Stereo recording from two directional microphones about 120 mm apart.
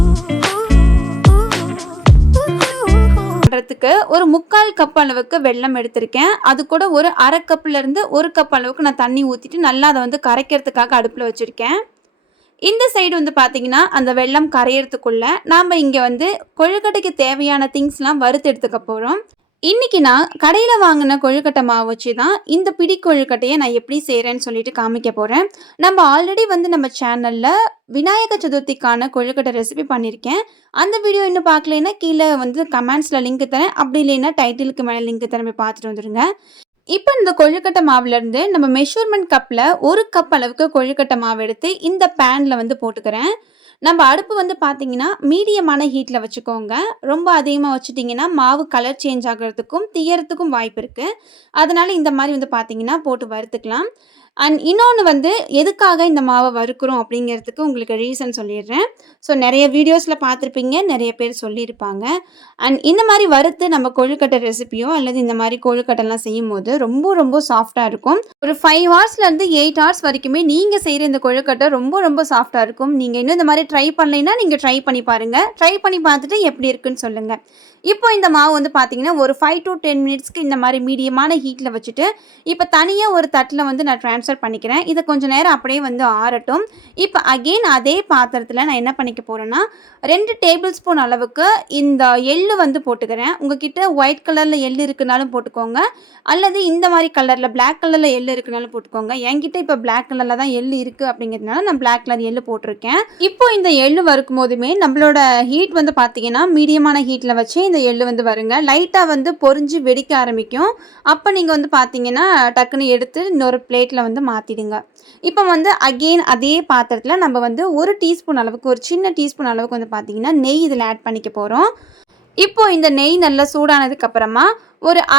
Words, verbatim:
ஒரு முக்கால் கப் அளவுக்கு வெல்லம் எடுத்திருக்கேன். அது கூட ஒரு அரை கப்ல இருந்து ஒரு கப் அளவுக்கு நான் தண்ணி ஊற்றிட்டு நல்லா அதை வந்து கரைக்கிறதுக்காக அடுப்பில் வச்சுருக்கேன். இந்த சைடு வந்து பார்த்தீங்கன்னா அந்த வெல்லம் கரையிறதுக்குள்ள நாம் இங்கே வந்து கொழுக்கட்டைக்கு தேவையான திங்ஸ்லாம் வறுத்து எடுத்துக்க போகிறோம். இன்றைக்கி நான் கடையில் வாங்கின கொழுக்கட்டை மாவு வச்சு தான் இந்த பிடி கொழுக்கட்டையை நான் எப்படி செய்கிறேன்னு சொல்லிட்டு காமிக்க போகிறேன். நம்ம ஆல்ரெடி வந்து நம்ம சேனலில் விநாயக சதுர்த்திக்கான கொழுக்கட்டை ரெசிபி பண்ணியிருக்கேன். அந்த வீடியோ இன்னும் பார்க்கலைன்னா கீழே வந்து கமெண்ட்ஸில் லிங்க் தரேன், அப்படி இல்லைன்னா டைட்டிலுக்கு மேலே லிங்க் தரேன், போய் பார்த்துட்டு வந்துடுங்க. இப்போ இந்த கொழுக்கட்டை மாவுலேருந்து நம்ம மெஷர்மெண்ட் கப்பில் ஒரு கப் அளவுக்கு கொழுக்கட்டை மாவு எடுத்து இந்த பேனில் வந்து போட்டுக்கிறேன். நம்ம அடுப்பு வந்து பார்த்தீங்கன்னா மீடியமான ஹீட்டில் வச்சுக்கோங்க. ரொம்ப அதிகமாக வச்சுட்டிங்கன்னா மாவு கலர் சேஞ்ச் ஆகிறதுக்கும் தீயறதுக்கும் வாய்ப்பு இருக்குது. அதனால் இந்த மாதிரி வந்து பார்த்தீங்கன்னா போட்டு வறுத்துக்கலாம். அண்ட் இன்னொன்று வந்து எதுக்காக இந்த மாவை வறுக்கிறோம் அப்படிங்கிறதுக்கு உங்களுக்கு ரீசன் சொல்லிடுறேன். ஸோ நிறைய வீடியோஸில் பார்த்துருப்பீங்க, நிறைய பேர் சொல்லியிருப்பாங்க. அண்ட் இந்த மாதிரி வறுத்து நம்ம கொழுக்கட்டை ரெசிபியோ அல்லது இந்த மாதிரி கொழுக்கட்டைலாம் செய்யும் போது ரொம்ப ரொம்ப சாஃப்டாக இருக்கும். ஒரு ஃபைவ் ஹவர்ஸ்லேருந்து எயிட் ஹவர்ஸ் வரைக்குமே நீங்கள் செய்கிற இந்த கொழுக்கட்டை ரொம்ப ரொம்ப சாஃப்டாக இருக்கும். நீங்கள் இன்னும் இந்த மாதிரி ட்ரை பண்ணலைன்னா நீங்கள் ட்ரை பண்ணி பாருங்கள். ட்ரை பண்ணி பார்த்துட்டு எப்படி இருக்குன்னு சொல்லுங்கள். இப்போ இந்த மாவு வந்து பார்த்தீங்கன்னா ஒரு ஃபைவ் டு டென் மினிட்ஸ்க்கு இந்த மாதிரி மீடியமான ஹீட்டில் வச்சுட்டு இப்போ தனியாக ஒரு தட்டில் வந்து நான் ட்ரான்ஸ்ஃபர் பண்ணிக்கிறேன். இதை கொஞ்சம் நேரம் அப்படியே வந்து ஆறட்டும். இப்போ அகெயின் அதே பாத்திரத்தில் நான் என்ன பண்ணிக்க போகிறேன்னா ரெண்டு டேபிள் ஸ்பூன் அளவுக்கு இந்த எள்ளு வந்து போட்டுக்கிறேன். உங்ககிட்ட ஒயிட் கலரில் எள்ளு இருக்குனாலும் போட்டுக்கோங்க, அல்லது இந்த மாதிரி கலரில் பிளாக் கலரில் எள்ளு இருக்குனாலும் போட்டுக்கோங்க. என்கிட்ட இப்போ பிளாக் கலரில் தான் எள்ளு இருக்குது அப்படிங்கிறதுனால நான் பிளாக் கலர் எள்ளு போட்டிருக்கேன். இப்போ இந்த எள்ளு வறுக்கும் போதுமே நம்மளோட ஹீட் வந்து பார்த்தீங்கன்னா மீடியமான ஹீட்டில் வச்சு இந்த எள்ளு வந்து வருங்க. லைட்டாக வந்து பொரிஞ்சு வெடிக்க ஆரம்பிக்கும். அப்போ நீங்கள் வந்து பார்த்தீங்கன்னா டக்குன்னு எடுத்து இன்னொரு பிளேட்டில் வந்து மாற்றிடுங்க. இப்போ வந்து அகெயின் அதே பாத்திரத்தில் நம்ம வந்து ஒரு டீஸ்பூன் அளவுக்கு ஒரு சின்ன டீஸ்பூன் அளவுக்கு வந்து பார்த்தீங்கன்னா நெய் இதில் ஆட் பண்ணிக்க போகிறோம். இப்போ இந்த நெய் நல்லா சூடானதுக்கு அப்புறமா ஒரு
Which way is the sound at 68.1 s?
30° right (ahead or behind).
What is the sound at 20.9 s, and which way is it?
Speech, 40° right (ahead or behind).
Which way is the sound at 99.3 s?
35° right (ahead or behind).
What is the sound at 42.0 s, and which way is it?
Speech, 45° right (ahead or behind).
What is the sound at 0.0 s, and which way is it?
Music, centre (ahead or behind).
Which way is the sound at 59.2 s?
35° right (ahead or behind).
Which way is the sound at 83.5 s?
35° right (ahead or behind).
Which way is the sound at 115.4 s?
25° right (ahead or behind).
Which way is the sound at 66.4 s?
30° right (ahead or behind).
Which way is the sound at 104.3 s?
40° right (ahead or behind).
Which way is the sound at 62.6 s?
40° right (ahead or behind).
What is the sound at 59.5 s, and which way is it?
Speech, 50° right (ahead or behind).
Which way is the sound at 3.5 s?
50° right (ahead or behind).